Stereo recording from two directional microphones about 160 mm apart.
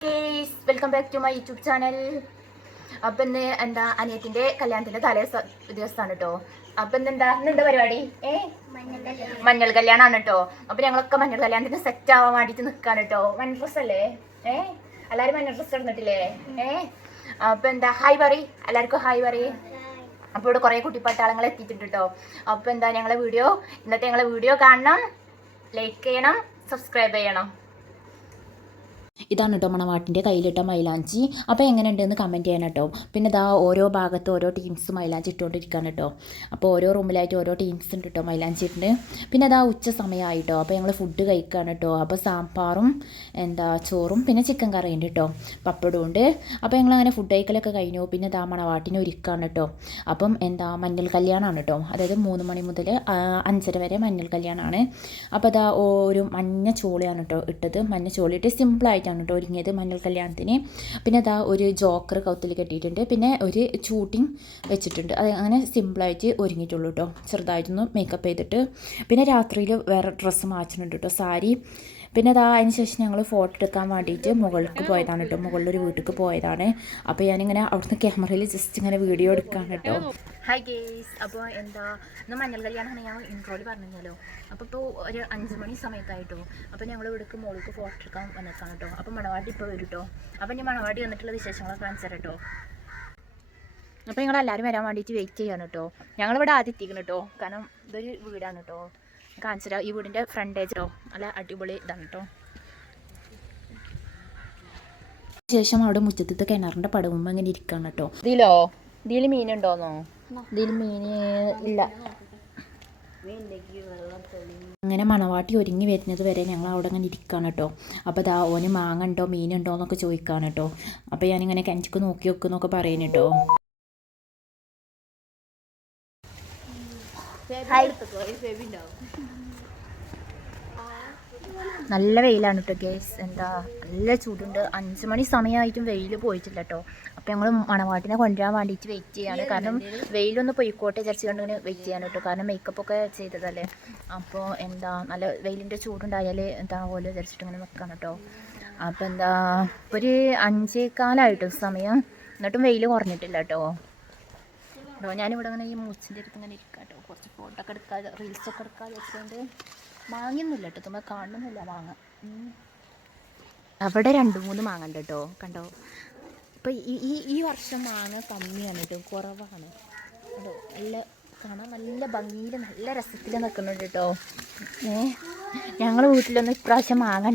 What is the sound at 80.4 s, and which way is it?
Speech, 15° left (ahead or behind).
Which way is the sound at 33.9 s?
10° left (ahead or behind).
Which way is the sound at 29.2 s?
35° left (ahead or behind).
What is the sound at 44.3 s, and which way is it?
A woman's voice, 30° left (ahead or behind).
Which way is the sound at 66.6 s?
30° left (ahead or behind).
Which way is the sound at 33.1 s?
30° left (ahead or behind).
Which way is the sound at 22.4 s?
5° right (ahead or behind).